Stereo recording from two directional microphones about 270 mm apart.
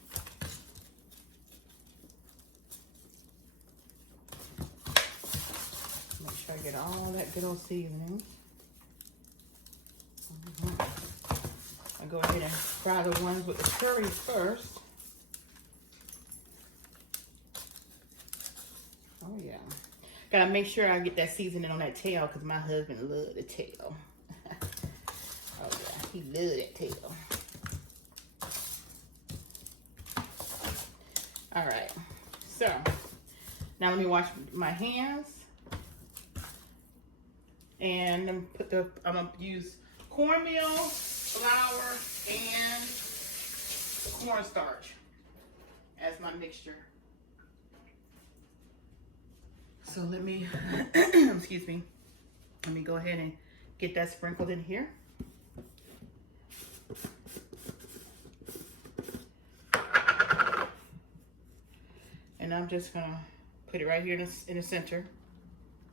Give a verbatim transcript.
Make sure I get all that good old seasoning. Mm-hmm. I'll go ahead and fry the ones with the curry first. Oh yeah. Gotta make sure I get that seasoning on that tail because my husband loves the tail. Oh yeah, he loves that tail. All right, so now let me wash my hands. And I'm put the I'm gonna use cornmeal, flour, and cornstarch as my mixture. So let me, excuse me, let me go ahead and get that sprinkled in here. And I'm just gonna put it right here in the, in the center.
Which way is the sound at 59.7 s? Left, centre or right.
Centre.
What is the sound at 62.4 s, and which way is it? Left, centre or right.
Speech, right.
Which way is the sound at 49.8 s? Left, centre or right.
Right.